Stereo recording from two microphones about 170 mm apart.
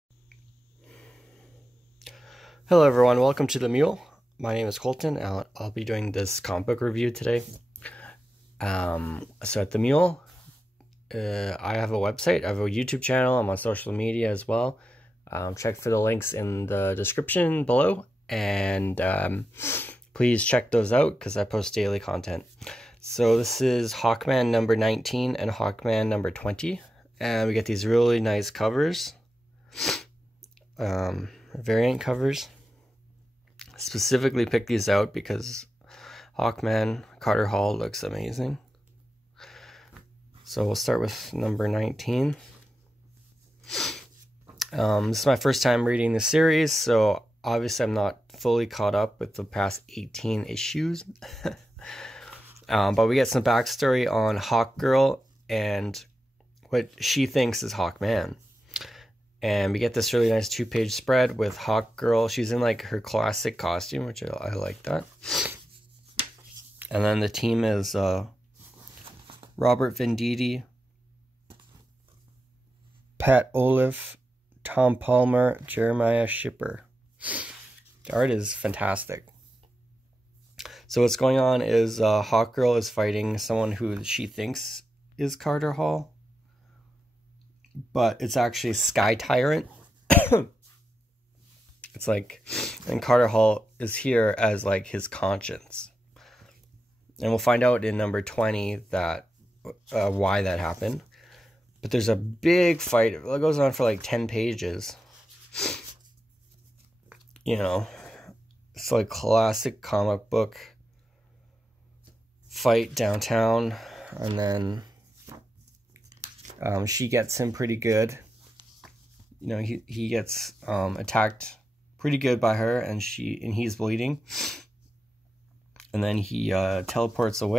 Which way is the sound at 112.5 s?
Centre (ahead or behind).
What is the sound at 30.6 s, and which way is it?
Speech, centre (ahead or behind).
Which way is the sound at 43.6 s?
Centre (ahead or behind).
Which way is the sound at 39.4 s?
Centre (ahead or behind).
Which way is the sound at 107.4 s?
5° left (ahead or behind).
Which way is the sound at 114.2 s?
25° right (ahead or behind).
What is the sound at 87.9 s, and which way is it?
Speech, centre (ahead or behind).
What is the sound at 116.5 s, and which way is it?
Speech, 20° right (ahead or behind).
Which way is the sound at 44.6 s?
Centre (ahead or behind).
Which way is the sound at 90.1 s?
10° left (ahead or behind).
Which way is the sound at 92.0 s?
5° left (ahead or behind).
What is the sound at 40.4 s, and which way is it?
Speech, centre (ahead or behind).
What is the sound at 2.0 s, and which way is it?
Speech, centre (ahead or behind).